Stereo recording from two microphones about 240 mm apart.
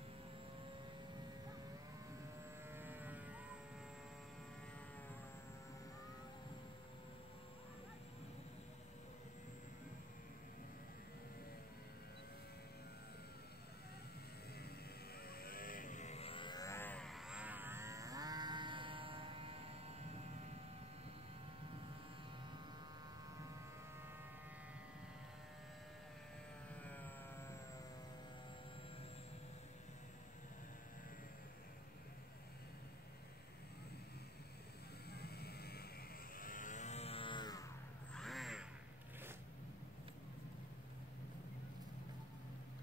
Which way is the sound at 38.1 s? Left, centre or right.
Centre.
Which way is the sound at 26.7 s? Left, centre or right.
Centre.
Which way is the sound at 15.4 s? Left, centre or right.
Left.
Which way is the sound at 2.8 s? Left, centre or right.
Centre.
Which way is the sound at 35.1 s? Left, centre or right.
Left.